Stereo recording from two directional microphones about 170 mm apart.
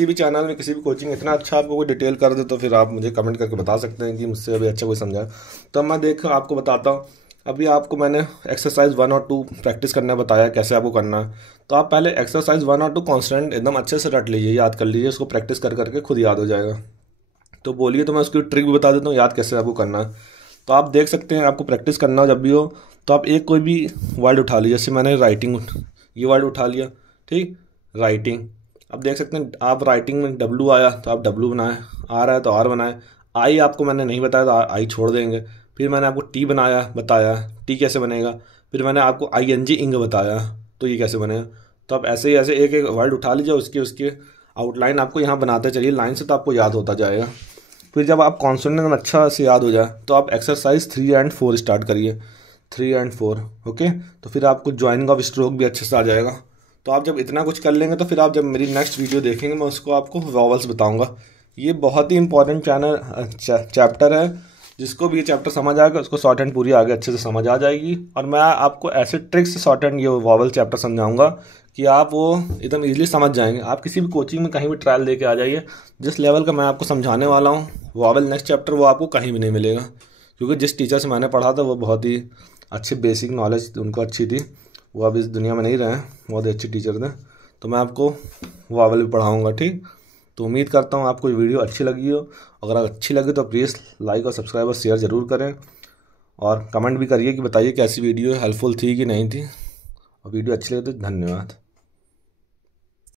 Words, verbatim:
किसी भी चैनल में किसी भी कोचिंग इतना अच्छा आपको कोई डिटेल कर दे तो फिर आप मुझे कमेंट करके बता सकते हैं कि मुझसे अभी अच्छा कोई समझा। तो मैं देख आपको बताता हूँ। अभी आपको मैंने एक्सरसाइज वन और टू प्रैक्टिस करना बताया कैसे आपको करना है। तो आप पहले एक्सरसाइज वन और टू कॉन्स्टेंट एकदम अच्छे से रट लीजिए, याद कर लीजिए, उसको प्रैक्टिस कर करके खुद याद हो जाएगा। तो बोलिए तो मैं उसकी ट्रिक भी बता देता हूँ याद कैसे आपको करना है। तो आप देख सकते हैं, आपको प्रैक्टिस करना हो जब भी हो तो आप एक कोई भी वर्ड उठा लीजिए। जैसे मैंने राइटिंग ये वर्ड उठा लिया, ठीक, राइटिंग। अब देख सकते हैं आप राइटिंग में डब्लू आया तो आप डब्लू बनाएं, आ रहा है तो आर बनाएं। आई आपको मैंने नहीं बताया तो आई छोड़ देंगे। फिर मैंने आपको टी बनाया बताया, टी कैसे बनेगा। फिर मैंने आपको आई एन जी इंग बताया तो ये कैसे बनेगा। तो आप ऐसे ही ऐसे एक एक वर्ड उठा लीजिए, उसके उसके आउटलाइन आपको यहाँ बनाते चलिए लाइन से, तो आपको याद होता जाएगा। फिर जब आप कॉन्सोनेंट में अच्छा से याद हो जाए तो आप exercise three and four start करिए, थ्री एंड फोर ओके। तो फिर आपको ज्वाइनिंग ऑफ स्ट्रोक भी अच्छे से आ जाएगा। तो आप जब इतना कुछ कर लेंगे तो फिर आप जब मेरी नेक्स्ट वीडियो देखेंगे मैं उसको आपको वॉवल्स बताऊंगा। ये बहुत ही इंपॉर्टेंट चैनल चैप्टर है, जिसको भी ये चैप्टर समझ आएगा उसको शॉर्ट हैंड पूरी आगे अच्छे से समझ आ जाएगी। और मैं आपको ऐसे ट्रिक्स से शॉर्ट हैंड ये वॉवल चैप्टर समझाऊंगा कि आप वो एकदम इजीली समझ जाएंगे। आप किसी भी कोचिंग में कहीं भी ट्रायल दे के आ जाइए, जिस लेवल का मैं आपको समझाने वाला हूँ वॉवल नेक्स्ट चैप्टर वो आपको कहीं भी नहीं मिलेगा, क्योंकि जिस टीचर से मैंने पढ़ा था वो बहुत ही अच्छी बेसिक नॉलेज उनको अच्छी थी। वो अब इस दुनिया में नहीं रहे, बहुत अच्छे टीचर थे। तो मैं आपको वॉवल भी पढ़ाऊँगा, ठीक। तो उम्मीद करता हूँ आपको ये वीडियो अच्छी लगी हो। अगर अच्छी लगी तो प्लीज़ लाइक और सब्सक्राइब और शेयर ज़रूर करें, और कमेंट भी करिए कि बताइए कैसी वीडियो हेल्पफुल थी कि नहीं थी। और वीडियो अच्छी लगी तो धन्यवाद।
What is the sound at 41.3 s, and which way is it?
Speech, 30° right (ahead or behind).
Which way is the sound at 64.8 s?
45° right (ahead or behind).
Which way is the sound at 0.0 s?
35° right (ahead or behind).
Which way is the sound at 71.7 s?
25° right (ahead or behind).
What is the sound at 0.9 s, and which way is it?
Speech, 10° right (ahead or behind).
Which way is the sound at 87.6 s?
30° right (ahead or behind).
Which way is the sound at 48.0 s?
20° right (ahead or behind).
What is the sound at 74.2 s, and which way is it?
A man's voice, 5° left (ahead or behind).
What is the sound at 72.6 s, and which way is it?
A man's voice, 40° right (ahead or behind).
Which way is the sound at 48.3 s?
5° right (ahead or behind).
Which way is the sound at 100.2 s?
20° right (ahead or behind).